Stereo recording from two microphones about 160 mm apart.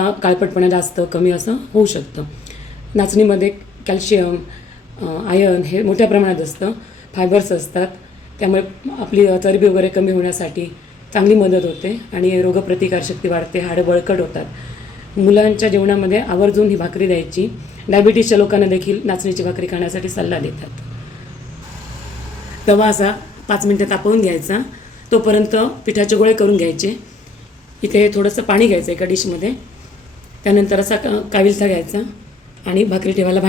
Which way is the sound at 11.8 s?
45° left (ahead or behind).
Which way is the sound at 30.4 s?
50° left (ahead or behind).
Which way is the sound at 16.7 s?
50° left (ahead or behind).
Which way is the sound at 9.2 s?
50° left (ahead or behind).